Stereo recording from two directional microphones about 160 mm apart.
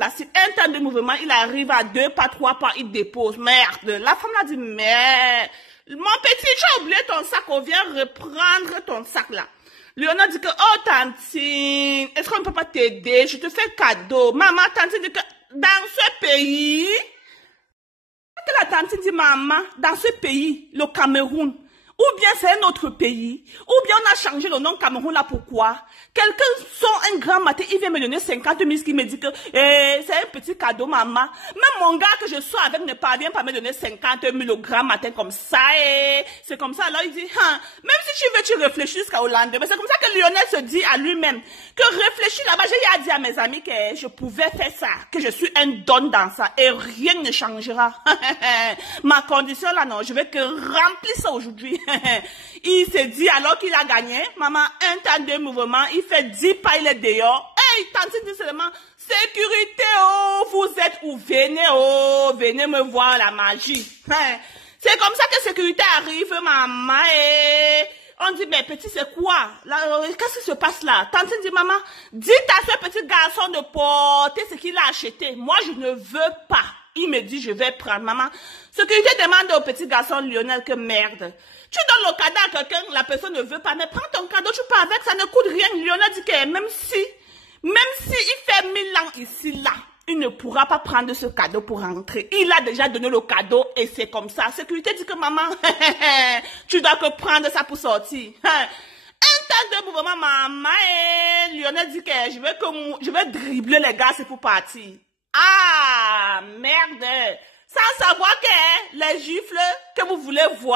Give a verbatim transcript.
Si un temps de mouvement, il arrive à deux pas, trois pas, il dépose. Merde. La femme l'a dit, merde. Mon petit, j'ai oublié ton sac, on vient reprendre ton sac là. Léona dit que, oh tantine, est-ce qu'on ne peut pas t'aider? Je te fais cadeau. Maman, tantine dit que, dans ce pays, que la tantine dit, maman, dans ce pays, le Cameroun, ou bien c'est un autre pays, ou bien on a changé le nom Cameroun là, pourquoi? Quelqu'un sort un grand matin, il vient me donner cinquante mille, qui me dit que eh, c'est un petit cadeau, maman. Même mon gars que je sois avec ne parvient pas à me donner cinquante mille au grand matin comme ça, et c'est comme ça. Alors il dit, hein, même si tu veux, tu réfléchis jusqu'à Hollande. Mais c'est comme ça que Lionel se dit à lui-même, que réfléchis là-bas, j'ai dit à mes amis que je pouvais faire ça, que je suis un don dans ça, et rien ne changera. Ma condition là, non, je vais que remplir ça aujourd'hui. Il s'est dit, alors qu'il a gagné, maman, un temps de mouvement, il fait dix pas, il est dehors. Hey, tantine dit seulement, sécurité, oh, vous êtes où? Venez, oh, venez me voir la magie. C'est comme ça que sécurité arrive, maman, et on dit, mais petit, c'est quoi? Qu'est-ce qui se passe là? Tantine dit, maman, dites à ce petit garçon de porter ce qu'il a acheté. Moi, je ne veux pas. Il me dit, je vais prendre, maman. Sécurité demande au petit garçon Lionel que merde. Tu donnes le cadeau à quelqu'un, la personne ne veut pas, mais prends ton cadeau, tu pars avec, ça ne coûte rien. Lionel dit que même si, même si il fait mille ans ici, là, il ne pourra pas prendre ce cadeau pour rentrer. Il a déjà donné le cadeau et c'est comme ça. Sécurité dit que maman, tu dois que prendre ça pour sortir. Un tas de mouvement, maman, et Lionel dit que je vais, que je vais dribbler les gars, c'est pour partir. Ah, merde. Sans savoir que les gifles que vous voulez voir,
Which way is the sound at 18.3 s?
10° right (ahead or behind).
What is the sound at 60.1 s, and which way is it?
Speech, centre (ahead or behind).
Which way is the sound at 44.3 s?
15° right (ahead or behind).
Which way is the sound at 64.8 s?
Centre (ahead or behind).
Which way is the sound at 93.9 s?
Centre (ahead or behind).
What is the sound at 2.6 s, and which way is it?
A woman's voice, centre (ahead or behind).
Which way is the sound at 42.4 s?
15° right (ahead or behind).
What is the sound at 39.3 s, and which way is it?
Speech, 30° right (ahead or behind).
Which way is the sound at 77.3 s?
Centre (ahead or behind).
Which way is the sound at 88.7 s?
Centre (ahead or behind).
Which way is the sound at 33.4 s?
5° right (ahead or behind).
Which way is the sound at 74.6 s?
10° right (ahead or behind).